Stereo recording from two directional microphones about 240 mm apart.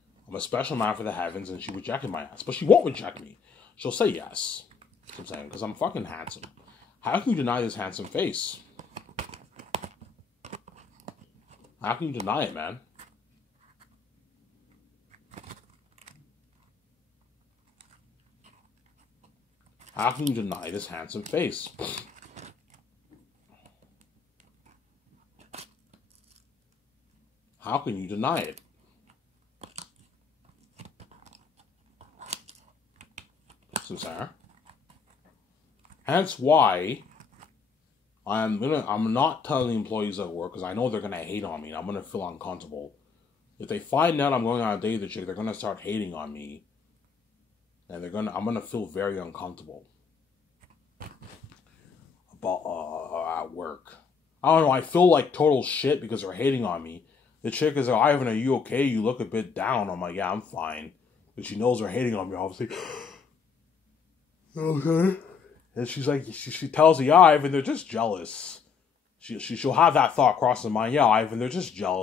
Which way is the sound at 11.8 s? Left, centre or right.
Centre.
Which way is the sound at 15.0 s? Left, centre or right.
Right.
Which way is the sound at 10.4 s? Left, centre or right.
Right.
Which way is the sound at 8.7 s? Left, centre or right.
Right.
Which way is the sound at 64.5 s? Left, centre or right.
Centre.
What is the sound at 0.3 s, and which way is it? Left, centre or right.
Speech, centre.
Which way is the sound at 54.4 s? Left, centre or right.
Centre.